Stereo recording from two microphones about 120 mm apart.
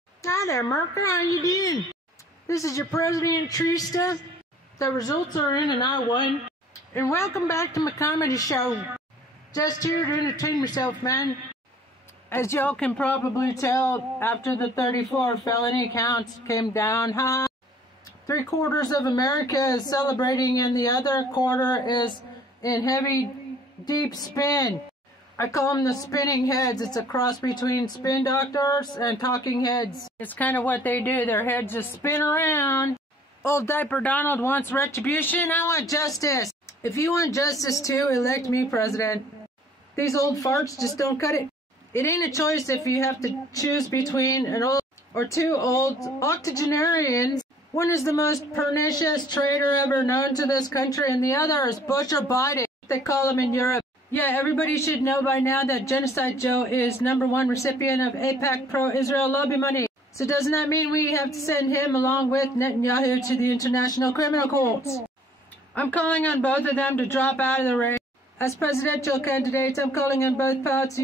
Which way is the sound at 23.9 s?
35° left (ahead or behind).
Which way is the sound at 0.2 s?
25° left (ahead or behind).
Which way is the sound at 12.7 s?
10° left (ahead or behind).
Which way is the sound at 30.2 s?
15° left (ahead or behind).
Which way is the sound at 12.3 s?
20° left (ahead or behind).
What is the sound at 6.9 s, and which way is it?
A man's voice, 25° left (ahead or behind).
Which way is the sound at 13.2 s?
25° left (ahead or behind).